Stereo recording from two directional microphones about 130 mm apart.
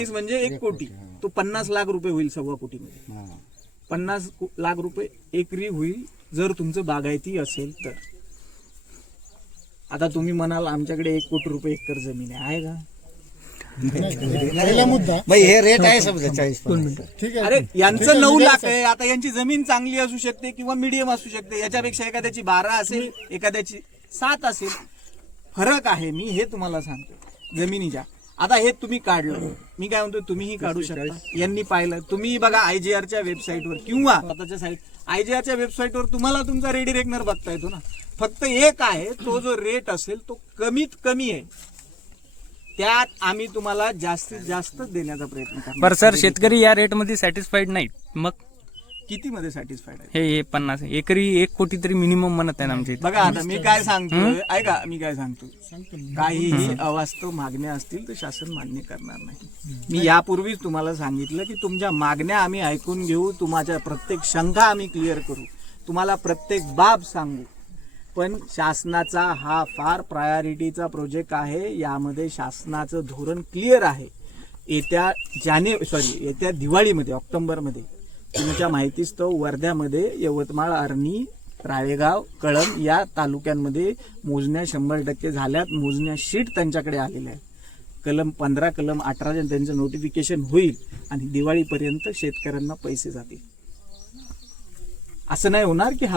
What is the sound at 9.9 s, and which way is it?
Speech, 15° right (ahead or behind).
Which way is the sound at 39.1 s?
15° right (ahead or behind).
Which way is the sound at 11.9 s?
5° right (ahead or behind).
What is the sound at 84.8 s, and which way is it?
Speech, 25° right (ahead or behind).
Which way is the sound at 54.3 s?
5° right (ahead or behind).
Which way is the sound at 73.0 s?
15° right (ahead or behind).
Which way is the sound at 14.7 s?
65° left (ahead or behind).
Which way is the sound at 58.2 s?
5° right (ahead or behind).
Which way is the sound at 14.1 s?
80° left.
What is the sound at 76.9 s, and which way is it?
Speech, 20° right (ahead or behind).